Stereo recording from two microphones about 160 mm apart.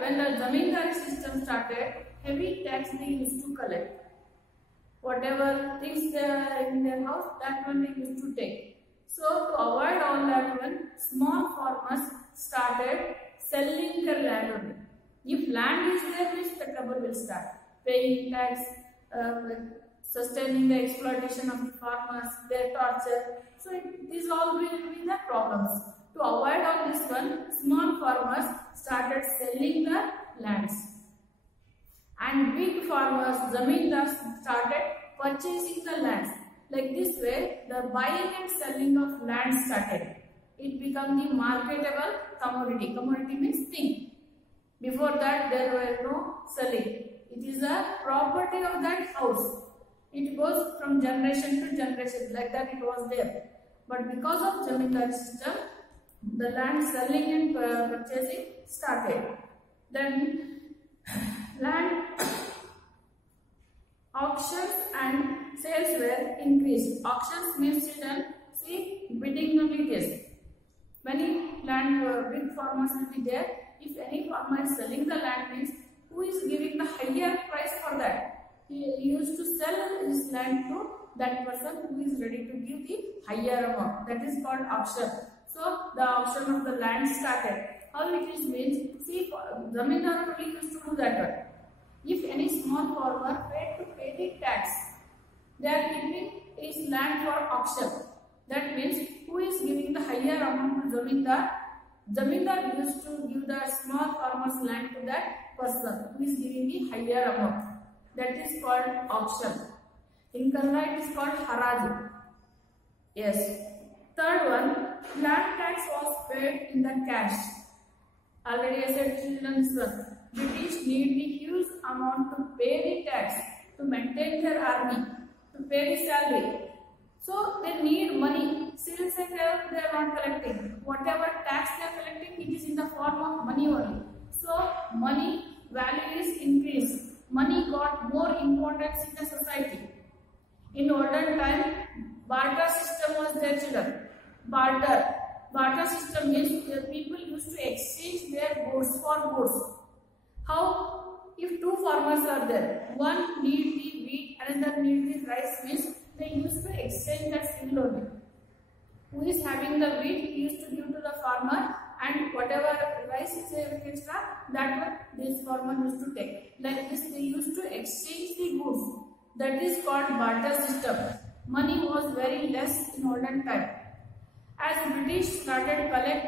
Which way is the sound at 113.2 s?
Centre (ahead or behind).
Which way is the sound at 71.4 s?
Centre (ahead or behind).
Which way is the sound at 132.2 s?
Centre (ahead or behind).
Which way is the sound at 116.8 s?
Centre (ahead or behind).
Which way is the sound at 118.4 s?
Centre (ahead or behind).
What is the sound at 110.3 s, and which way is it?
A woman's voice, centre (ahead or behind).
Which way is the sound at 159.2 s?
Centre (ahead or behind).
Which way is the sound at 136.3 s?
Centre (ahead or behind).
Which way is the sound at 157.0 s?
Centre (ahead or behind).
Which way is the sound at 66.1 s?
Centre (ahead or behind).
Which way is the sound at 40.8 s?
Centre (ahead or behind).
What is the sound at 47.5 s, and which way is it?
A woman's voice, centre (ahead or behind).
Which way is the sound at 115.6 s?
20° left (ahead or behind).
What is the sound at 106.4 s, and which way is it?
Music, 20° left (ahead or behind).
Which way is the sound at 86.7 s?
20° left (ahead or behind).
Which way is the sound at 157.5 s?
Centre (ahead or behind).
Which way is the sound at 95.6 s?
5° left (ahead or behind).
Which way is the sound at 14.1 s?
Centre (ahead or behind).